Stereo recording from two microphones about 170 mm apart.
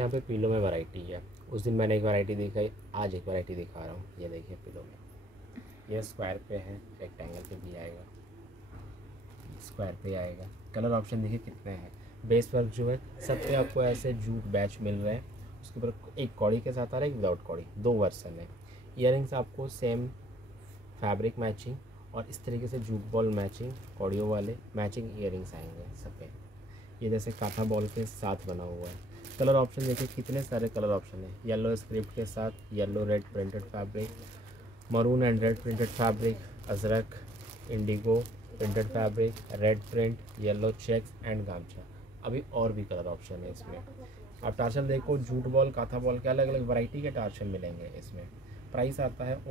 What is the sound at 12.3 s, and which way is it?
Speech, 45° right (ahead or behind).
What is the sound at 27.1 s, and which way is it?
Speech, 40° right (ahead or behind).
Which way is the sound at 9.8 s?
30° right (ahead or behind).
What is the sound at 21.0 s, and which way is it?
Speech, 30° right (ahead or behind).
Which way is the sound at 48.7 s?
45° right (ahead or behind).